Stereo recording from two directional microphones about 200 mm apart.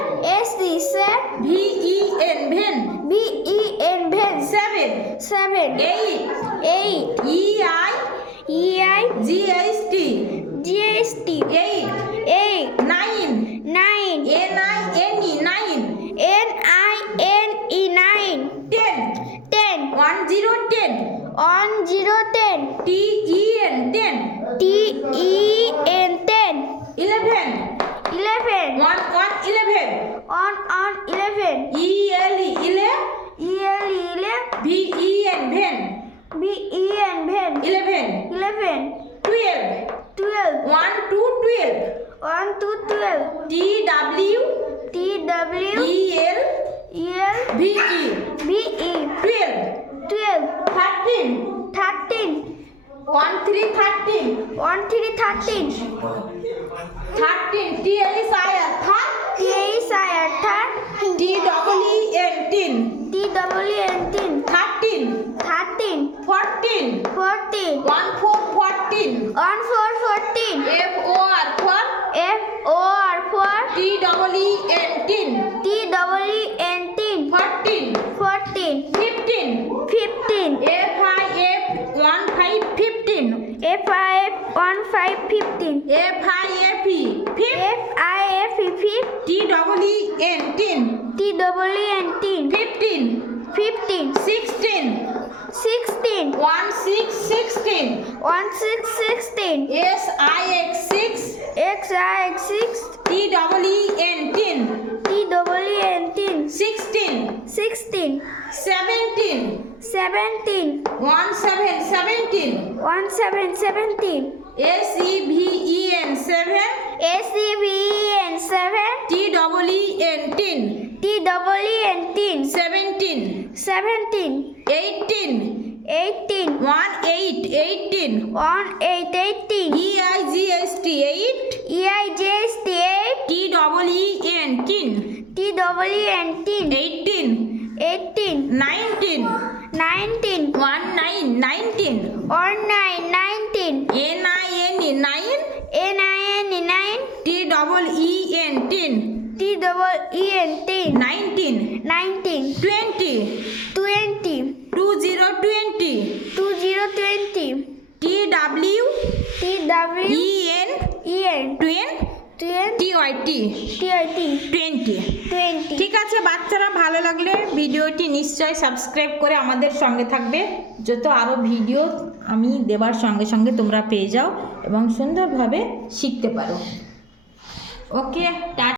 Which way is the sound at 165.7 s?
45° right (ahead or behind).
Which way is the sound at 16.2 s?
35° left (ahead or behind).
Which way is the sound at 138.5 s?
60° right (ahead or behind).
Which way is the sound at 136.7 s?
70° right (ahead or behind).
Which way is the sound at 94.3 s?
50° right (ahead or behind).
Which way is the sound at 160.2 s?
55° right (ahead or behind).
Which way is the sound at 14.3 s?
60° right (ahead or behind).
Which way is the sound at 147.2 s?
50° right (ahead or behind).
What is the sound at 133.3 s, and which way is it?
Speech, 65° right (ahead or behind).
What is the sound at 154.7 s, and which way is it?
A woman's voice, 60° right (ahead or behind).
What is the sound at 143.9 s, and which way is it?
A woman's voice, 60° right (ahead or behind).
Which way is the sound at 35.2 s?
60° right (ahead or behind).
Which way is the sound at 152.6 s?
60° right (ahead or behind).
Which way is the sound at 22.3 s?
20° left (ahead or behind).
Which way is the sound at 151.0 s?
65° right (ahead or behind).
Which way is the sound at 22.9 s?
60° right (ahead or behind).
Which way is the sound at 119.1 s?
60° right (ahead or behind).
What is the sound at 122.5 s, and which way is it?
Speech, 60° right (ahead or behind).